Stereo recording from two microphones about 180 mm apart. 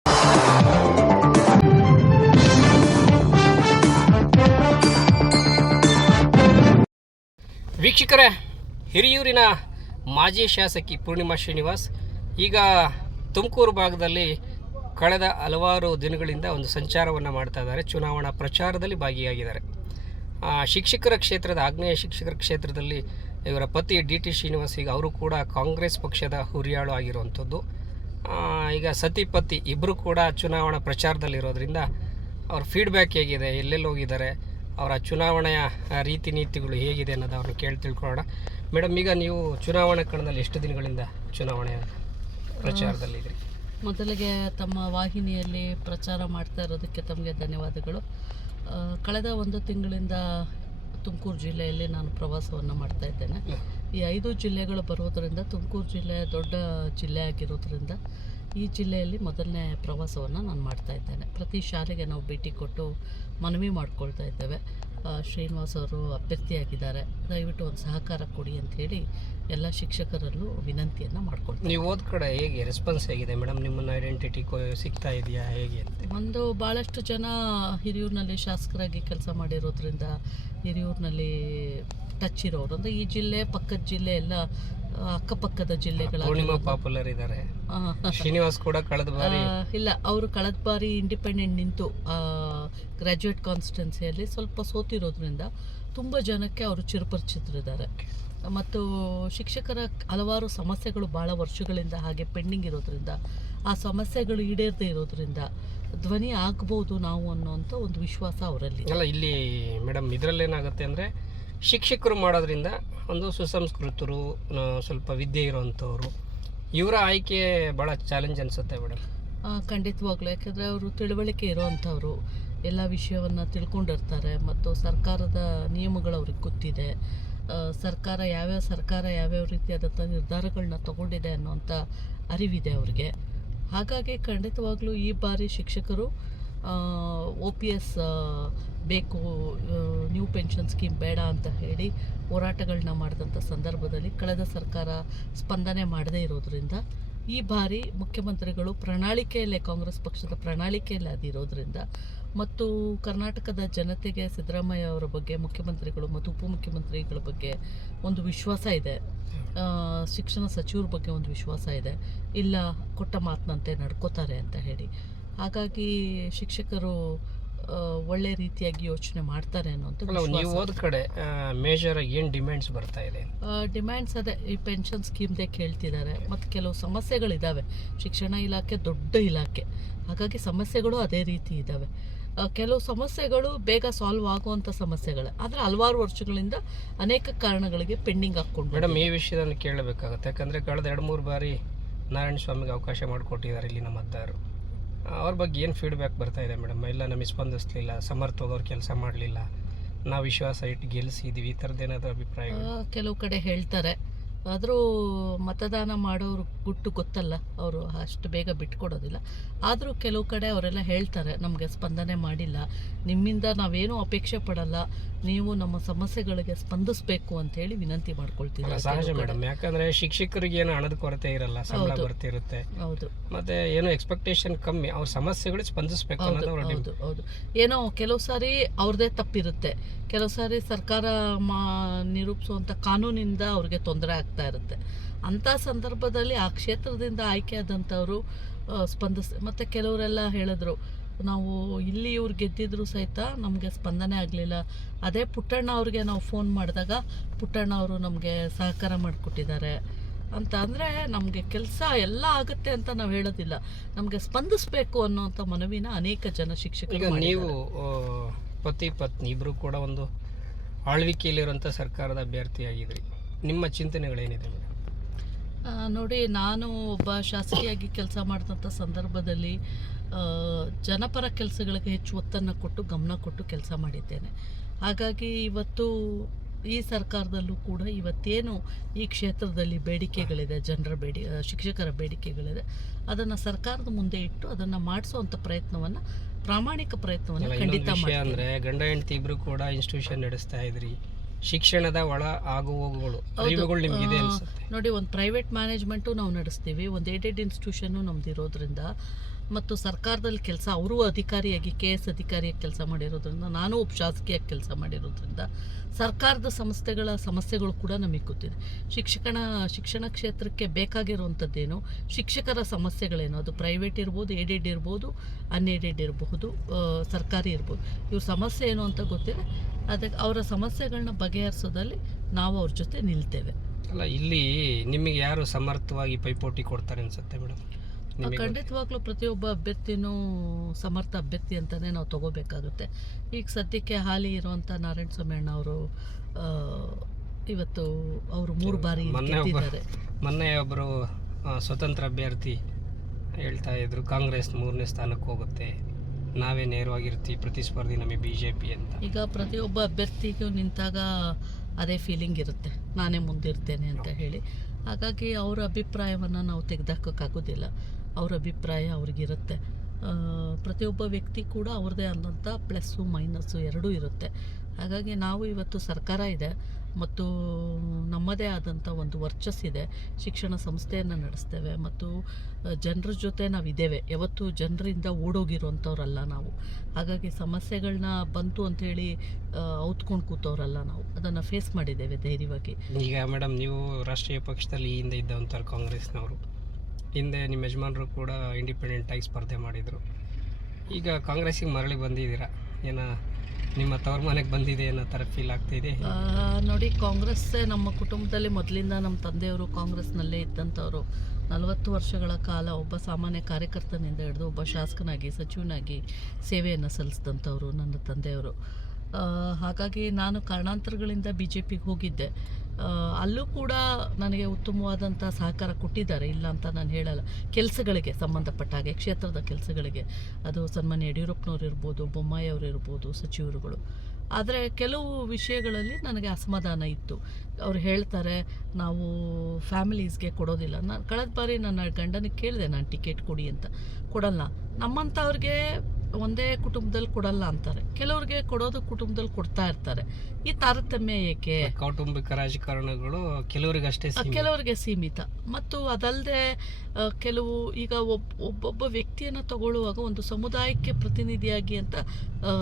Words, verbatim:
ವೀಕ್ಷಕರೇ, ಹಿರಿಯೂರಿನ ಮಾಜಿ ಶಾಸಕಿ ಪೂರ್ಣಿಮಾ ಶ್ರೀನಿವಾಸ್ ಈಗ ತುಮಕೂರು ಭಾಗದಲ್ಲಿ ಕಳೆದ ಹಲವಾರು ದಿನಗಳಿಂದ ಒಂದು ಸಂಚಾರವನ್ನು ಮಾಡ್ತಾ ಇದ್ದಾರೆ. ಚುನಾವಣಾ ಪ್ರಚಾರದಲ್ಲಿ ಭಾಗಿಯಾಗಿದ್ದಾರೆ. ಶಿಕ್ಷಕರ ಕ್ಷೇತ್ರದ ಆಗ್ನೇಯ ಶಿಕ್ಷಕರ ಕ್ಷೇತ್ರದಲ್ಲಿ ಇವರ ಪತಿ ಡಿ ಟಿ ಶ್ರೀನಿವಾಸ್ ಈಗ ಅವರು ಕೂಡ ಕಾಂಗ್ರೆಸ್ ಪಕ್ಷದ ಹುರಿಯಾಳು ಆಗಿರುವಂಥದ್ದು. ಈಗ ಸತಿ ಪತಿ ಇಬ್ಬರು ಕೂಡ ಚುನಾವಣಾ ಪ್ರಚಾರದಲ್ಲಿರೋದ್ರಿಂದ ಅವ್ರ ಫೀಡ್ಬ್ಯಾಕ್ ಹೇಗಿದೆ, ಎಲ್ಲೆಲ್ಲಿ ಹೋಗಿದ್ದಾರೆ, ಅವರ ಚುನಾವಣೆಯ ರೀತಿ ನೀತಿಗಳು ಹೇಗಿದೆ ಅನ್ನೋದು ಅವ್ರನ್ನ ಕೇಳಿ ತಿಳ್ಕೊಳ್ಳೋಣ. ಮೇಡಮ್, ಈಗ ನೀವು ಚುನಾವಣಾ ಕಣದಲ್ಲಿ ಎಷ್ಟು ದಿನಗಳಿಂದ ಚುನಾವಣೆಯ ಪ್ರಚಾರದಲ್ಲಿದ್ದೀರಿ? ಮೊದಲಿಗೆ ತಮ್ಮ ವಾಹಿನಿಯಲ್ಲಿ ಪ್ರಚಾರ ಮಾಡ್ತಾ ಇರೋದಕ್ಕೆ ತಮಗೆ ಧನ್ಯವಾದಗಳು. ಕಳೆದ ಒಂದು ತಿಂಗಳಿಂದ ತುಮಕೂರು ಜಿಲ್ಲೆಯಲ್ಲಿ ನಾನು ಪ್ರವಾಸವನ್ನು ಮಾಡ್ತಾ ಇದ್ದೇನೆ. ಈ ಐದು ಜಿಲ್ಲೆಗಳು ಬರೋದರಿಂದ ತುಮಕೂರು ಜಿಲ್ಲೆ ದೊಡ್ಡ ಜಿಲ್ಲೆ ಆಗಿರೋದ್ರಿಂದ ಈ ಜಿಲ್ಲೆಯಲ್ಲಿ ಮೊದಲನೇ ಪ್ರವಾಸವನ್ನು ನಾನು ಮಾಡ್ತಾ ಇದ್ದೇನೆ. ಪ್ರತಿ ಶಾಲೆಗೆ ನಾವು ಭೇಟಿ ಕೊಟ್ಟು ಮನವಿ ಮಾಡ್ಕೊಳ್ತಾ ಇದ್ದೇವೆ. ಶ್ರೀನಿವಾಸ್ ಅವರು ಅಭ್ಯರ್ಥಿಯಾಗಿದ್ದಾರೆ, ದಯವಿಟ್ಟು ಒಂದು ಸಹಕಾರ ಕೊಡಿ ಅಂಥೇಳಿ ಎಲ್ಲ ಶಿಕ್ಷಕರಲ್ಲೂ ವಿನಂತಿಯನ್ನು ಮಾಡ್ಕೊಳ್ತೀವಿ. ನೀವು ಹೋದ ಕಡೆ ಹೇಗೆ ರೆಸ್ಪಾನ್ಸ್ ಹೇಗಿದೆ ಮೇಡಮ್? ನಿಮ್ಮನ್ನು ಐಡೆಂಟಿಟಿ ಸಿಗ್ತಾ ಇದೆಯಾ ಹೇಗೆ? ಒಂದು ಭಾಳಷ್ಟು ಜನ ಹಿರಿಯೂರಿನಲ್ಲಿ ಶಾಸಕರಾಗಿ ಕೆಲಸ ಮಾಡಿರೋದ್ರಿಂದ ಹಿರಿಯೂರಿನಲ್ಲಿ ಟಚ್ ಇರೋರು ಅಂದರೆ ಈ ಜಿಲ್ಲೆ ಪಕ್ಕದ ಜಿಲ್ಲೆ ಎಲ್ಲ ಅಕ್ಕಪಕ್ಕದ ಜಿಲ್ಲೆಗಳ ಪಾಪ್ಯುಲರ್ ಇದ್ದಾರೆ. ಶ್ರೀನಿವಾಸ್ ಕೂಡ ಕಳೆದ ಬಾರಿ ಇಲ್ಲ ಅವರು ಕಳೆದ ಬಾರಿ ಇಂಡಿಪೆಂಡೆಂಟ್ ನಿಂತು ಗ್ರಾಜ್ಯುಯೇಟ್ ಕಾನ್ಸ್ಟಿಟ್ಯೂನ್ಸಿಯಲ್ಲಿ ಸ್ವಲ್ಪ ಸೋತಿರೋದ್ರಿಂದ ತುಂಬ ಜನಕ್ಕೆ ಅವರು ಚಿರಪರಿಚಿತರಿದ್ದಾರೆ. ಮತ್ತು ಶಿಕ್ಷಕರ ಹಲವಾರು ಸಮಸ್ಯೆಗಳು ಭಾಳ ವರ್ಷಗಳಿಂದ ಹಾಗೆ ಪೆಂಡಿಂಗ್ ಇರೋದ್ರಿಂದ ಆ ಸಮಸ್ಯೆಗಳು ಈಡೇರದೇ ಇರೋದ್ರಿಂದ ಧ್ವನಿ ಆಗ್ಬೋದು ನಾವು ಅನ್ನೋಂಥ ಒಂದು ವಿಶ್ವಾಸ ಅವರಲ್ಲಿ. ಅಲ್ಲ, ಇಲ್ಲಿ ಮೇಡಮ್ ಇದರಲ್ಲೇನಾಗುತ್ತೆ ಅಂದರೆ ಶಿಕ್ಷಕರು ಮಾಡೋದ್ರಿಂದ ಒಂದು ಸುಸಂಸ್ಕೃತರು, ಸ್ವಲ್ಪ ವಿದ್ಯೆ ಇರೋವಂಥವ್ರು, ಇವರ ಆಯ್ಕೆ ಭಾಳ ಚಾಲೆಂಜ್ ಅನಿಸುತ್ತೆ ಮೇಡಮ್. ಖಂಡಿತವಾಗ್ಲೂ, ಯಾಕೆಂದರೆ ಅವರು ತಿಳುವಳಿಕೆ ಇರೋವಂಥವ್ರು, ಎಲ್ಲ ವಿಷಯವನ್ನು ತಿಳ್ಕೊಂಡಿರ್ತಾರೆ ಮತ್ತು ಸರ್ಕಾರದ ನಿಯಮಗಳು ಅವ್ರಿಗೆ ಗೊತ್ತಿದೆ. ಸರ್ಕಾರ ಯಾವ್ಯಾವ ಸರ್ಕಾರ ಯಾವ್ಯಾವ ರೀತಿಯಾದಂಥ ನಿರ್ಧಾರಗಳನ್ನ ತಗೊಂಡಿದೆ ಅನ್ನೋಂಥ ಅರಿವಿದೆ ಅವ್ರಿಗೆ. ಹಾಗಾಗಿ ಖಂಡಿತವಾಗ್ಲೂ ಈ ಬಾರಿ ಶಿಕ್ಷಕರು ಒ ಪಿ ಎಸ್ ಬೇಕು, ನ್ಯೂ ಪೆನ್ಷನ್ ಸ್ಕೀಮ್ ಬೇಡ ಅಂತ ಹೇಳಿ ಹೋರಾಟಗಳನ್ನ ಮಾಡಿದಂಥ ಸಂದರ್ಭದಲ್ಲಿ ಕಳೆದ ಸರ್ಕಾರ ಸ್ಪಂದನೆ ಮಾಡದೇ ಇರೋದ್ರಿಂದ ಈ ಬಾರಿ ಮುಖ್ಯಮಂತ್ರಿಗಳು ಪ್ರಣಾಳಿಕೆಯಲ್ಲೇ, ಕಾಂಗ್ರೆಸ್ ಪಕ್ಷದ ಪ್ರಣಾಳಿಕೆಯಲ್ಲಿ ಅದಿರೋದ್ರಿಂದ ಮತ್ತು ಕರ್ನಾಟಕದ ಜನತೆಗೆ ಸಿದ್ದರಾಮಯ್ಯ ಅವರ ಬಗ್ಗೆ, ಮುಖ್ಯಮಂತ್ರಿಗಳು ಮತ್ತು ಉಪಮುಖ್ಯಮಂತ್ರಿಗಳ ಬಗ್ಗೆ ಒಂದು ವಿಶ್ವಾಸ ಇದೆ, ಶಿಕ್ಷಣ ಸಚಿವರ ಬಗ್ಗೆ ಒಂದು ವಿಶ್ವಾಸ ಇದೆ, ಇಲ್ಲ ಕೊಟ್ಟ ಮಾತಿನಂತೆ ನಡ್ಕೋತಾರೆ ಅಂತ ಹೇಳಿ. ಹಾಗಾಗಿ ಶಿಕ್ಷಕರು ಒಳ್ಳೆ ರೀತಿಯಾಗಿ ಯೋಚನೆ ಮಾಡ್ತಾರೆ ಅನ್ನೋಂಥ. ನೀವು ಹೋದ ಕಡೆ ಮೇಜರ್ ಏನು ಡಿಮ್ಯಾಂಡ್ಸ್ ಬರ್ತಾ ಇದೆ? ಡಿಮ್ಯಾಂಡ್ಸ್ ಅದೇ ಈ ಪೆನ್ಷನ್ ಸ್ಕೀಮ್ದೇ ಕೇಳ್ತಿದ್ದಾರೆ ಮತ್ತು ಕೆಲವು ಸಮಸ್ಯೆಗಳಿದ್ದಾವೆ. ಶಿಕ್ಷಣ ಇಲಾಖೆ ದೊಡ್ಡ ಇಲಾಖೆ, ಹಾಗಾಗಿ ಸಮಸ್ಯೆಗಳು ಅದೇ ರೀತಿ ಇದ್ದಾವೆ. ಕೆಲವು ಸಮಸ್ಯೆಗಳು ಬೇಗ ಸಾಲ್ವ್ ಆಗುವಂಥ ಸಮಸ್ಯೆಗಳು, ಆದರೆ ಹಲವಾರು ವರ್ಷಗಳಿಂದ ಅನೇಕ ಕಾರಣಗಳಿಗೆ ಪೆಂಡಿಂಗ್ ಹಾಕ್ಕೊಂಡು. ಮೇಡಮ್, ಈ ವಿಷಯದಲ್ಲಿ ಕೇಳಬೇಕಾಗುತ್ತೆ, ಯಾಕಂದರೆ ಕಳೆದ ಎರಡು ಮೂರು ಬಾರಿ ನಾರಾಯಣ ಸ್ವಾಮಿಗೆ ಅವಕಾಶ ಮಾಡಿಕೊಟ್ಟಿದ್ದಾರೆ ಇಲ್ಲಿನ ಮತದಾರರು. ಅವ್ರ ಬಗ್ಗೆ ಏನು ಫೀಡ್ಬ್ಯಾಕ್ ಬರ್ತಾ ಇದೆ ಮೇಡಮ್? ಇಲ್ಲ ನಮಗೆ ಸ್ಪಂದಿಸಲಿಲ್ಲ, ಸಮರ್ಥವಾಗಿ ಅವ್ರು ಕೆಲಸ ಮಾಡಲಿಲ್ಲ, ನಾವು ವಿಶ್ವಾಸ ಇಟ್ಟು ಗೆಲ್ಲಿಸಿದ್ವಿ, ಈ ಥರದ್ದೇನಾದರೂ ಅಭಿಪ್ರಾಯ? ಕೆಲವು ಕಡೆ ಹೇಳ್ತಾರೆ, ಆದರೂ ಮತದಾನ ಮಾಡೋರು ಗುಟ್ಟು ಗೊತ್ತಲ್ಲ, ಅವರು ಅಷ್ಟು ಬೇಗ ಬಿಟ್ಕೊಡೋದಿಲ್ಲ. ಆದರೂ ಕೆಲವು ಕಡೆ ಅವರೆಲ್ಲ ಹೇಳ್ತಾರೆ, ನಮಗೆ ಸ್ಪಂದನೆ ಮಾಡಿಲ್ಲ, ನಿಮ್ಮಿಂದ ನಾವೇನೂ ಅಪೇಕ್ಷೆ ಪಡಲ್ಲ, ನೀವು ನಮ್ಮ ಸಮಸ್ಯೆಗಳಿಗೆ ಸ್ಪಂದಿಸಬೇಕು ಅಂತೇಳಿ ವಿನಂತಿ ಮಾಡ್ಕೊಳ್ತೀವಿ. ಸಹಜ ಮೇಡಮ್, ಯಾಕಂದರೆ ಶಿಕ್ಷಕರಿಗೆ ಏನು ಹಣದ ಕೊರತೆ ಇರಲ್ಲ, ಸಂಬಳ ಬರ್ತಿರುತ್ತೆ. ಹೌದು, ಮತ್ತು ಏನು ಎಕ್ಸ್ಪೆಕ್ಟೇಷನ್ ಕಮ್ಮಿ, ಅವ್ರ ಸಮಸ್ಯೆಗಳಿಗೆ ಸ್ಪಂದಿಸಬೇಕು ಅನ್ನೋದು ಹೌದು, ಏನೋ ಕೆಲವು ಸಾರಿ ಅವ್ರದ್ದೇ ತಪ್ಪಿರುತ್ತೆ, ಕೆಲವು ಸಾರಿ ಸರ್ಕಾರ ಮಾ ನಿರೂಪಿಸುವಂಥ ಕಾನೂನಿಂದ ಅವ್ರಿಗೆ ತೊಂದರೆ ಆಗ್ತಾ ಇರುತ್ತೆ. ಅಂಥ ಸಂದರ್ಭದಲ್ಲಿ ಆ ಕ್ಷೇತ್ರದಿಂದ ಆಯ್ಕೆ ಆದಂಥವರು ಸ್ಪಂದಿಸ್ ಮತ್ತು ಕೆಲವರೆಲ್ಲ ಹೇಳಿದ್ರು, ನಾವು ಇಲ್ಲಿ ಇವ್ರು ಗೆದ್ದಿದ್ರು ಸಹಿತ ನಮಗೆ ಸ್ಪಂದನೆ ಆಗಲಿಲ್ಲ. ಅದೇ ಪುಟ್ಟಣ್ಣ ಅವ್ರಿಗೆ ನಾವು ಫೋನ್ ಮಾಡಿದಾಗ ಪುಟ್ಟಣ್ಣ ಅವರು ನಮಗೆ ಸಹಕಾರ ಮಾಡಿಕೊಟ್ಟಿದ್ದಾರೆ ಅಂತ. ಅಂದರೆ ನಮಗೆ ಕೆಲಸ ಎಲ್ಲ ಆಗುತ್ತೆ ಅಂತ ನಾವು ಹೇಳೋದಿಲ್ಲ, ನಮಗೆ ಸ್ಪಂದಿಸಬೇಕು ಅನ್ನೋಂಥ ಮನವಿನ ಅನೇಕ ಜನ ಶಿಕ್ಷಕರು. ನೀವು ಪತಿ ಪತ್ನಿ ಇಬ್ಬರು ಕೂಡ ಒಂದು ಆಳ್ವಿಕೆಯಲ್ಲಿರುವಂಥ ಸರ್ಕಾರದ ಅಭ್ಯರ್ಥಿಯಾಗಿದ್ರಿ, ನಿಮ್ಮ ಚಿಂತನೆಗಳೇನಿದೆ? ನೋಡಿ, ನಾನು ಒಬ್ಬ ಶಾಸಕಿಯಾಗಿ ಕೆಲಸ ಮಾಡಿದಂಥ ಸಂದರ್ಭದಲ್ಲಿ ಜನಪರ ಕೆಲಸಗಳಿಗೆ ಹೆಚ್ಚು ಒತ್ತನ್ನು ಕೊಟ್ಟು ಗಮನ ಕೊಟ್ಟು ಕೆಲಸ ಮಾಡಿದ್ದೇನೆ. ಹಾಗಾಗಿ ಇವತ್ತು ಈ ಸರ್ಕಾರದಲ್ಲೂ ಕೂಡ ಇವತ್ತೇನು ಈ ಕ್ಷೇತ್ರದಲ್ಲಿ ಬೇಡಿಕೆಗಳಿದೆ, ಜನರ ಬೇಡಿ ಶಿಕ್ಷಕರ ಬೇಡಿಕೆಗಳಿದೆ, ಅದನ್ನು ಸರ್ಕಾರದ ಮುಂದೆ ಇಟ್ಟು ಅದನ್ನು ಮಾಡಿಸುವಂಥ ಪ್ರಯತ್ನವನ್ನು, ಪ್ರಾಮಾಣಿಕ ಪ್ರಯತ್ನವನ್ನು ಖಂಡಿತ ಮಾಡಿ. ಅಂದರೆ ಗಂಡ ಹೆಂಡತಿ ಇಬ್ಬರು ಕೂಡ ಇನ್ಸ್ಟಿಟ್ಯೂಷನ್ ನಡೆಸ್ತಾ ಇದ್ರಿ, ಶಿಕ್ಷಣದ ಒಳ ಆಗು ಹೋಗುಗಳು ನಿಮಗಿದೆ ಅನ್ಸುತ್ತೆ. ನೋಡಿ, ಒಂದು ಪ್ರೈವೇಟ್ ಮ್ಯಾನೇಜ್ಮೆಂಟು ನಾವು ನಡೆಸ್ತೀವಿ, ಒಂದು ಏಡೆಡ್ ಇನ್ಸ್ಟಿಟ್ಯೂಷನ್ನು ನಮ್ದು ಇರೋದ್ರಿಂದ, ಮತ್ತು ಸರ್ಕಾರದಲ್ಲಿ ಕೆಲಸ ಅವರು ಅಧಿಕಾರಿಯಾಗಿ ಕೆ ಎಸ್ ಅಧಿಕಾರಿಯಾಗಿ ಕೆಲಸ ಮಾಡಿರೋದ್ರಿಂದ, ನಾನು ಒಬ್ಬ ಶಾಸಕಿಯಾಗಿ ಕೆಲಸ ಮಾಡಿರೋದ್ರಿಂದ ಸರ್ಕಾರದ ಸಂಸ್ಥೆಗಳ ಸಮಸ್ಯೆಗಳು ಕೂಡ ನಮಗೆ ಗೊತ್ತಿದೆ. ಶಿಕ್ಷಣ ಶಿಕ್ಷಣ ಕ್ಷೇತ್ರಕ್ಕೆ ಬೇಕಾಗಿರುವಂಥದ್ದೇನು, ಶಿಕ್ಷಕರ ಸಮಸ್ಯೆಗಳೇನು, ಅದು ಪ್ರೈವೇಟ್ ಇರ್ಬೋದು, ಏಡೆಡ್ ಇರ್ಬೋದು, ಅನ್ಏಡೆಡ್ ಇರಬಹುದು, ಸರ್ಕಾರಿ ಇರ್ಬೋದು, ಇವ್ರ ಸಮಸ್ಯೆ ಏನು ಅಂತ ಗೊತ್ತಿದೆ. ಅದಕ್ಕೆ ಅವರ ಸಮಸ್ಯೆಗಳನ್ನ ಬಗೆಹರಿಸೋದಲ್ಲಿ ನಾವು ಅವ್ರ ಜೊತೆ ನಿಲ್ತೇವೆ. ಅಲ್ಲ, ಇಲ್ಲಿ ನಿಮಗೆ ಯಾರು ಸಮರ್ಥವಾಗಿ ಪೈಪೋಟಿ ಕೊಡ್ತಾರೆ ಅನ್ಸುತ್ತೆ ಮೇಡಮ್? ಖಂಡಿತವಾಗ್ಲೂ ಪ್ರತಿಯೊಬ್ಬ ಅಭ್ಯರ್ಥಿನೂ ಸಮರ್ಥ ಅಭ್ಯರ್ಥಿ ಅಂತಲೇ ನಾವು ತಗೋಬೇಕಾಗುತ್ತೆ. ಈಗ ಸದ್ಯಕ್ಕೆ ಹಾಲಿ ಇರುವಂಥ ನಾರಾಯಣ ಸ್ವಾಮಿ ಅಣ್ಣ ಅವರು ಇವತ್ತು ಅವರು ಮೂರು ಬಾರಿ ಗೆದ್ದಿದ್ದಾರೆ. ಮೊನ್ನೆ ಒಬ್ಬರು ಸ್ವತಂತ್ರ ಅಭ್ಯರ್ಥಿ ಹೇಳ್ತಾ ಇದ್ರು, ಕಾಂಗ್ರೆಸ್ ಮೂರನೇ ಸ್ಥಾನಕ್ಕೆ ಹೋಗುತ್ತೆ, ನಾವೇ ನೇರವಾಗಿರ್ತೀವಿ, ಪ್ರತಿಸ್ಪರ್ಧಿ ನಮಗೆ ಬಿ ಜೆ ಪಿ ಅಂತ. ಈಗ ಪ್ರತಿಯೊಬ್ಬ ಅಭ್ಯರ್ಥಿಗೂ ನಿಂತಾಗ ಅದೇ ಫೀಲಿಂಗ್ ಇರುತ್ತೆ, ನಾನೇ ಮುಂದಿರ್ತೇನೆ ಅಂತ ಹೇಳಿ. ಹಾಗಾಗಿ ಅವರ ಅಭಿಪ್ರಾಯವನ್ನು ನಾವು ತೆಗೆದಾಕೋಕ್ಕಾಗೋದಿಲ್ಲ, ಅವ್ರ ಅಭಿಪ್ರಾಯ ಅವ್ರಿಗಿರುತ್ತೆ. ಪ್ರತಿಯೊಬ್ಬ ವ್ಯಕ್ತಿ ಕೂಡ ಅವ್ರದ್ದೇ ಆದಂಥ ಪ್ಲಸ್ಸು ಮೈನಸ್ಸು ಎರಡೂ ಇರುತ್ತೆ. ಹಾಗಾಗಿ ನಾವು ಇವತ್ತು ಸರ್ಕಾರ ಇದೆ ಮತ್ತು ನಮ್ಮದೇ ಆದಂಥ ಒಂದು ವರ್ಚಸ್ಸಿದೆ, ಶಿಕ್ಷಣ ಸಂಸ್ಥೆಯನ್ನು ನಡೆಸ್ತೇವೆ ಮತ್ತು ಜನರ ಜೊತೆ ನಾವಿದ್ದೇವೆ, ಯಾವತ್ತು ಜನರಿಂದ ಓಡೋಗಿರೋಂಥವ್ರಲ್ಲ ನಾವು. ಹಾಗಾಗಿ ಸಮಸ್ಯೆಗಳನ್ನ ಬಂತು ಅಂಥೇಳಿ ಔತ್ಕೊಂಡು ಕೂತವ್ರಲ್ಲ ನಾವು, ಅದನ್ನು ಫೇಸ್ ಮಾಡಿದ್ದೇವೆ ಧೈರ್ಯವಾಗಿ. ಈಗ ಮೇಡಮ್, ನೀವು ರಾಷ್ಟ್ರೀಯ ಪಕ್ಷದಲ್ಲಿ ಹಿಂದೆ ಇದ್ದಂಥವ್ರು ಕಾಂಗ್ರೆಸ್ನವರು, ಹಿಂದೆ ನಿಮ್ಮ ಯಜಮಾನರು ಕೂಡ ಇಂಡಿಪೆಂಡೆಂಟಾಗಿ ಸ್ಪರ್ಧೆ ಮಾಡಿದರು, ಈಗ ಕಾಂಗ್ರೆಸ್ಸಿಗೆ ಮರಳಿ ಬಂದಿದ್ದೀರಾ, ಏನೋ ನಿಮ್ಮ ತವ್ರ ಮನೆಗೆ ಬಂದಿದೆ ಅನ್ನೋ ಥರ ಫೀಲ್ ಆಗ್ತಿದೆ? ನೋಡಿ, ಕಾಂಗ್ರೆಸ್ಸೇ ನಮ್ಮ ಕುಟುಂಬದಲ್ಲಿ ಮೊದಲಿಂದ ನಮ್ಮ ತಂದೆಯವರು ಕಾಂಗ್ರೆಸ್ನಲ್ಲೇ ಇದ್ದಂಥವ್ರು. ನಲವತ್ತು ವರ್ಷಗಳ ಕಾಲ ಒಬ್ಬ ಸಾಮಾನ್ಯ ಕಾರ್ಯಕರ್ತನಿಂದ ಹಿಡಿದು ಒಬ್ಬ ಶಾಸಕನಾಗಿ ಸಚಿವನಾಗಿ ಸೇವೆಯನ್ನು ಸಲ್ಲಿಸಿದಂಥವ್ರು ನನ್ನ ತಂದೆಯವರು. ಹಾಗಾಗಿ ನಾನು ಕಾರಣಾಂತರಗಳಿಂದ ಬಿ ಜೆ ಪಿಗೆ ಹೋಗಿದ್ದೆ. ಅಲ್ಲೂ ಕೂಡ ನನಗೆ ಉತ್ತಮವಾದಂಥ ಸಹಕಾರ ಕೊಟ್ಟಿದ್ದಾರೆ, ಇಲ್ಲ ಅಂತ ನಾನು ಹೇಳಲ್ಲ. ಕೆಲಸಗಳಿಗೆ ಸಂಬಂಧಪಟ್ಟ ಹಾಗೆ, ಕ್ಷೇತ್ರದ ಕೆಲಸಗಳಿಗೆ, ಅದು ಸನ್ಮಾನ್ಯ ಯಡಿಯೂರಪ್ಪನವ್ರು ಇರ್ಬೋದು, ಬೊಮ್ಮಾಯಿ ಅವರು ಇರ್ಬೋದು, ಸಚಿವರುಗಳು. ಆದರೆ ಕೆಲವು ವಿಷಯಗಳಲ್ಲಿ ನನಗೆ ಅಸಮಾಧಾನ ಇತ್ತು. ಅವ್ರು ಹೇಳ್ತಾರೆ ನಾವು ಫ್ಯಾಮಿಲೀಸ್ಗೆ ಕೊಡೋದಿಲ್ಲ. ನಾನು ಕಳೆದ ಬಾರಿ ನನ್ನ ಗಂಡನಿಗೆ ಕೇಳಿದೆ, ನಾನು ಟಿಕೆಟ್ ಕೊಡಿ ಅಂತ. ಕೊಡಲ್ಲ, ನಮ್ಮಂಥವ್ರಿಗೆ ಒಂದೇ ಕುಟುಂಬದಲ್ಲಿ ಕೊಡಲ್ಲ ಅಂತಾರೆ, ಕೆಲವ್ರಿಗೆ ಕೊಡೋದು ಕುಟುಂಬದಲ್ಲಿ ಕೊಡ್ತಾ ಇರ್ತಾರೆ. ಈ ತಾರತಮ್ಯ ಏಕೆ? ಕೌಟುಂಬಿಕ ರಾಜಕಾರಣಗಳು ಕೆಲವರಿಗೆ ಅಷ್ಟೇ, ಕೆಲವರಿಗೆ ಸೀಮಿತ. ಮತ್ತು ಅದಲ್ಲದೆ ಕೆಲವು ಈಗ ಒಬ್ಬ ಒಬ್ಬೊಬ್ಬ ವ್ಯಕ್ತಿಯನ್ನು ತಗೊಳ್ಳುವಾಗ ಒಂದು ಸಮುದಾಯಕ್ಕೆ ಪ್ರತಿನಿಧಿಯಾಗಿ ಅಂತ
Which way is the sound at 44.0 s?
15° left (ahead or behind).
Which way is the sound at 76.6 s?
15° left (ahead or behind).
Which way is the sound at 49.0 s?
20° left (ahead or behind).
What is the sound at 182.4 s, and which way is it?
Speech, 15° left (ahead or behind).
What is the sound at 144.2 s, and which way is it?
Speech, 15° left (ahead or behind).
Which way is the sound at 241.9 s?
15° left (ahead or behind).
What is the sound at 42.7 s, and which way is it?
Speech, 5° right (ahead or behind).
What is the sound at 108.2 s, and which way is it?
Speech, 15° left (ahead or behind).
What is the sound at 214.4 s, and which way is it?
Speech, 15° left (ahead or behind).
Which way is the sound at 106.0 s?
15° left (ahead or behind).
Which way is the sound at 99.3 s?
15° left (ahead or behind).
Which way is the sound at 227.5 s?
20° left (ahead or behind).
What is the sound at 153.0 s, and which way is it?
Speech, 15° left (ahead or behind).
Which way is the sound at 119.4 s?
15° left (ahead or behind).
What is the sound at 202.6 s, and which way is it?
Speech, 15° left (ahead or behind).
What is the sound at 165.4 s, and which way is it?
Speech, 15° left (ahead or behind).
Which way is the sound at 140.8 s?
15° left (ahead or behind).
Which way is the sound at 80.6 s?
15° left (ahead or behind).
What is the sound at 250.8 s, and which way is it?
Speech, 15° left (ahead or behind).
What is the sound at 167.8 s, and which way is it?
Speech, 15° left (ahead or behind).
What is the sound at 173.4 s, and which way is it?
Speech, 15° left (ahead or behind).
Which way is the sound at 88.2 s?
10° right (ahead or behind).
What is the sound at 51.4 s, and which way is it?
Speech, 15° left (ahead or behind).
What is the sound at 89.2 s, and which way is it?
Speech, 15° left (ahead or behind).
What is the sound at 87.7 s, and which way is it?
Speech, 15° left (ahead or behind).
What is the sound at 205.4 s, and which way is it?
Speech, 15° left (ahead or behind).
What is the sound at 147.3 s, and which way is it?
Speech, 15° left (ahead or behind).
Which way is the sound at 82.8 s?
15° left (ahead or behind).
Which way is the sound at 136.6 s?
15° left (ahead or behind).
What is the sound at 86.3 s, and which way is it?
Speech, 10° right (ahead or behind).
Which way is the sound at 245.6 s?
20° left (ahead or behind).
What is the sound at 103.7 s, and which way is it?
Speech, 20° left (ahead or behind).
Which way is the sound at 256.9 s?
10° right (ahead or behind).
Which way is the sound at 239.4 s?
20° left (ahead or behind).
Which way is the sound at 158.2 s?
15° left (ahead or behind).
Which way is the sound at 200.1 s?
10° right (ahead or behind).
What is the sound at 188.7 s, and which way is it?
Speech, 10° right (ahead or behind).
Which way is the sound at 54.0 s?
15° left (ahead or behind).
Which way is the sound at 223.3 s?
10° right (ahead or behind).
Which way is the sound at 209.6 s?
15° left (ahead or behind).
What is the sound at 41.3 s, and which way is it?
Speech, 5° right (ahead or behind).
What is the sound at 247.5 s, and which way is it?
Speech, 20° left (ahead or behind).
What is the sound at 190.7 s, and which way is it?
Speech, 10° right (ahead or behind).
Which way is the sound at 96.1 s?
20° left (ahead or behind).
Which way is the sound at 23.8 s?
5° right (ahead or behind).